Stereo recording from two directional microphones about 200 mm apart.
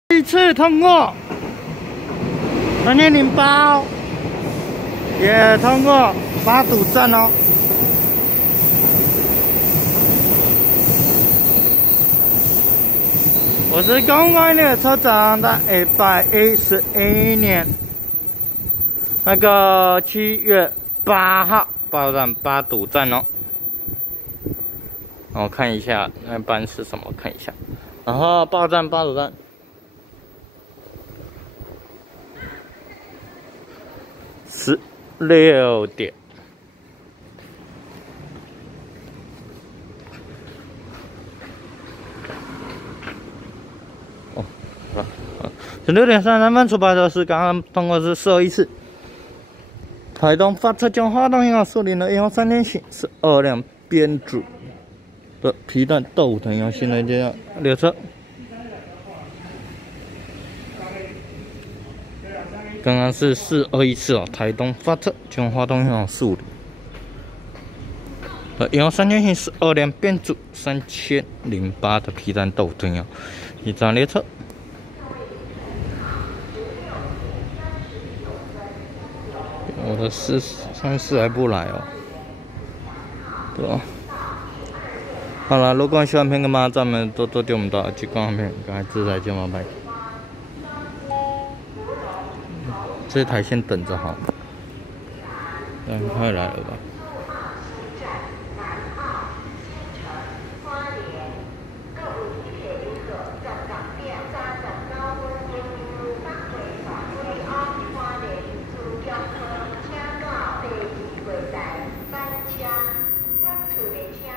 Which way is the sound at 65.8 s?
20° right (ahead or behind).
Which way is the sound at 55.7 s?
25° right (ahead or behind).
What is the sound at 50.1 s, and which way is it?
Speech, 20° right (ahead or behind).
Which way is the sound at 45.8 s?
Centre (ahead or behind).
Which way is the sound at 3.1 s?
20° right (ahead or behind).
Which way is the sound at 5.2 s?
10° right (ahead or behind).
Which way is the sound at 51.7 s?
20° right (ahead or behind).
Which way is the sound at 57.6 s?
10° right (ahead or behind).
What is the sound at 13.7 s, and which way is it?
Speech, 5° right (ahead or behind).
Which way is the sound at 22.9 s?
Centre (ahead or behind).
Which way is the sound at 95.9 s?
35° right (ahead or behind).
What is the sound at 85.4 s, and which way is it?
A man's voice, 15° right (ahead or behind).